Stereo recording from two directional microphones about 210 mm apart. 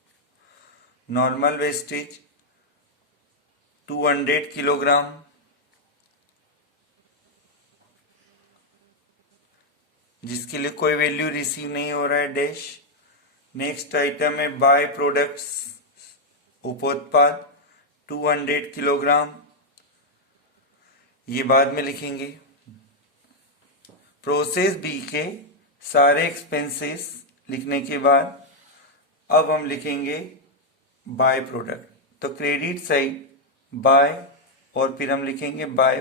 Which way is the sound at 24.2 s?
50° left (ahead or behind).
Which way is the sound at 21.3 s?
45° left (ahead or behind).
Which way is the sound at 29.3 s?
45° left (ahead or behind).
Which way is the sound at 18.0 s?
50° left (ahead or behind).